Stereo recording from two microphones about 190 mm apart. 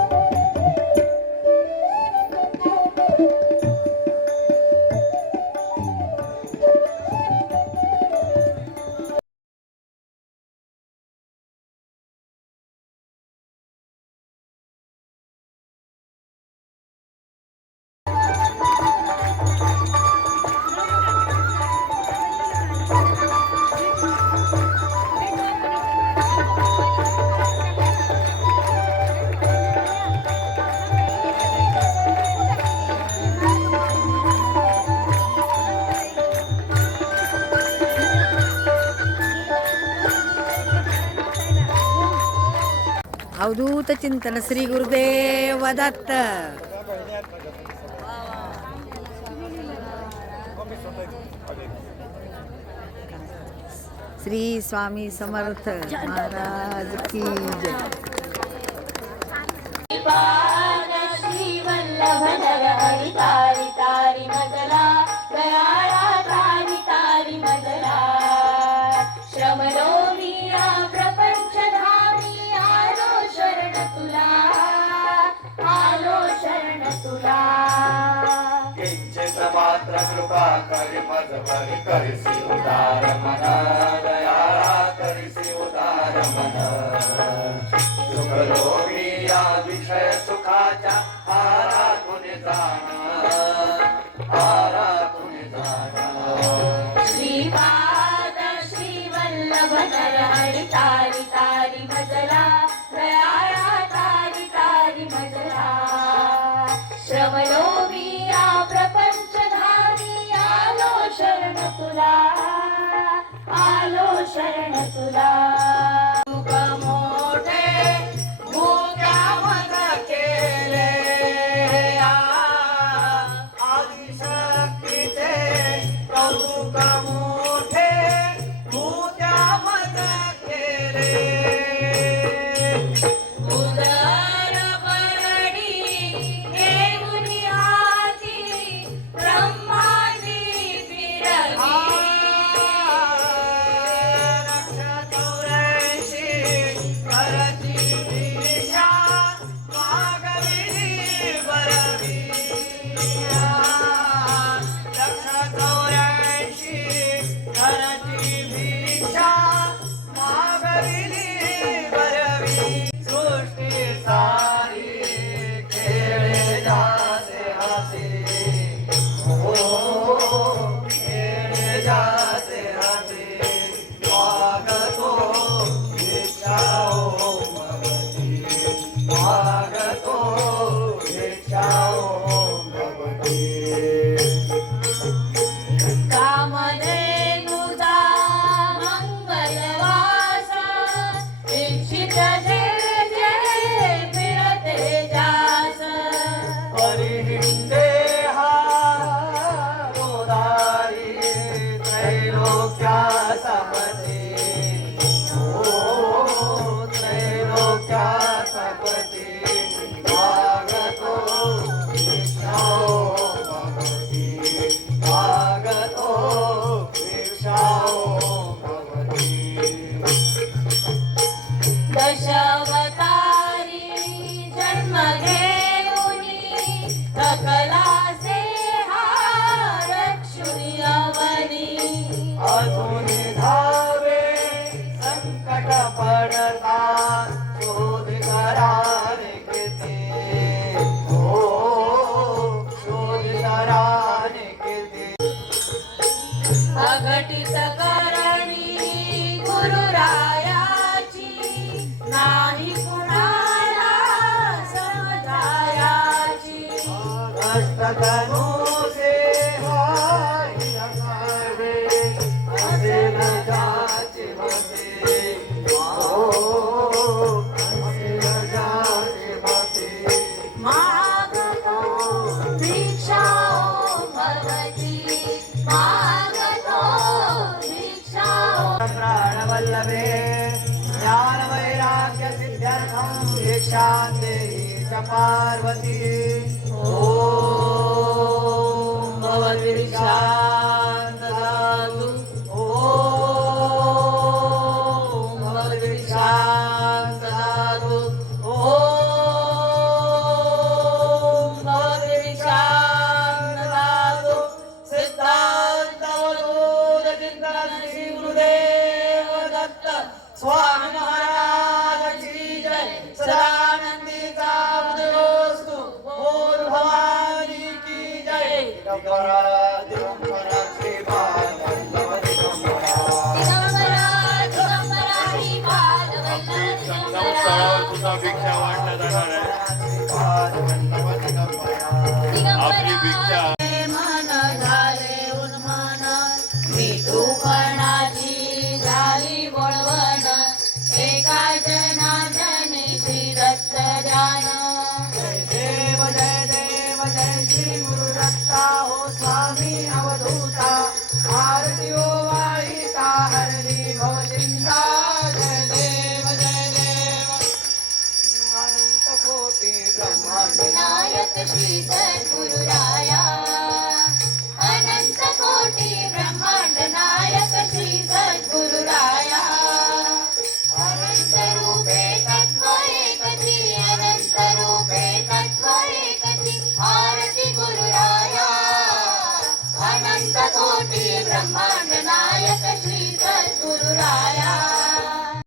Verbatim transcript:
अवधूत चिंतन श्री गुरुदेव दत्त. श्री स्वामी समर्थ महाराज की जय. श्री वल्लभ नर हरि तारी तारी मजला दयाळा तारी तारी मजला श्रमणो वीरा प्रपंच धामी आलो शरण तुला आलो शरण तुला. किंचित मात्र कृपा कर मजवर करसी उदार मन दयाळा करसी उदार मन. सुखलोभी या विषय सुखाच्या हारा कुणी जाणा हारा कुणी जाणा. श्रीपाद श्री वल्लभ नर हरि तारी तारी मजला दयाळा तारी तारी मजला श्रमलोभी या प्रपंच धामी आलो शरण तुला आलो शरण तुला. अघटित करणी गुरुरायाची नाही कुणाला समजायाची अष्टधनुसे वाई नकावे असे न जाचे होते असे न जाचे होते मागतो भिक्षा भगवती प्राणवल्लभे ज्ञान वैराग्य सिद्ध्यर्थं दीक्षां देहि च पार्वती ओम भवती दीक्षां ददातु ओम भवती दीक्षां ददातु ओम भवती दीक्षां ददातु सिद्धांत अवधूत चिंतन श्री गुरुदेव स्वामी महाराज की जय सदानंदी कामदेवस्तु बोल भवानी की जय दिगंबरा दिगंबरा श्रीपाद वल्लभ दिगंबरा दिगंबरा दिगंबरा श्रीपाद वल्लभ दिगंबरा तुझा भिक्षा वाटला जाणार आहे श्रीपाद वल्लभ दिगंबरा आपली भिक्षा मन झाले उन्मन मी तूपणाची झाली बळवण एका जनार्दने श्री दत्त ध्यान जय देव जय देव जय श्री गुरु दत्ता हो स्वामी अवधूता आरती ओ वाहिता हरली भव चिंता जय देव जय देव अनंत कोटि ब्रह्मांड नायक श्री सद्गुरुराया अनंत कोटि ब्रह्मांड नायक श्री सद्गुरुराया अनंत रूपे तत्व एकची अनंत रूपे तत्व एकची आरती गुरुराया अनंत कोटि ब्रह्मांड नायक श्री सद्गुरुराया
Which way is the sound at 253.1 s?
15° right (ahead or behind).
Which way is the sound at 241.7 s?
20° left (ahead or behind).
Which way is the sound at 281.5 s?
20° left (ahead or behind).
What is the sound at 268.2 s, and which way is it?
Music, 15° right (ahead or behind).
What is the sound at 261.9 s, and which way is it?
Music, 15° left (ahead or behind).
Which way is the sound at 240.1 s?
20° left (ahead or behind).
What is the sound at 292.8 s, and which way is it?
Music, 10° right (ahead or behind).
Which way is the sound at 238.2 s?
20° left (ahead or behind).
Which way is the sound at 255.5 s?
15° left (ahead or behind).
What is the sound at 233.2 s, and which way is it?
Music, 20° left (ahead or behind).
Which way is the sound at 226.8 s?
20° left (ahead or behind).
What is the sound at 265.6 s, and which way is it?
Music, 15° left (ahead or behind).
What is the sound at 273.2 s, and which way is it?
Music, 15° right (ahead or behind).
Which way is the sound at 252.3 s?
15° left (ahead or behind).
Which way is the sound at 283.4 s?
20° left (ahead or behind).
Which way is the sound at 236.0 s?
20° left (ahead or behind).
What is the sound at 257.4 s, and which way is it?
Music, 20° left (ahead or behind).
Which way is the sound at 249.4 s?
15° left (ahead or behind).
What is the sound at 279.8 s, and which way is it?
Music, 20° left (ahead or behind).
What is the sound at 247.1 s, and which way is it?
Music, 15° left (ahead or behind).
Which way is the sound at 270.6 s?
15° right (ahead or behind).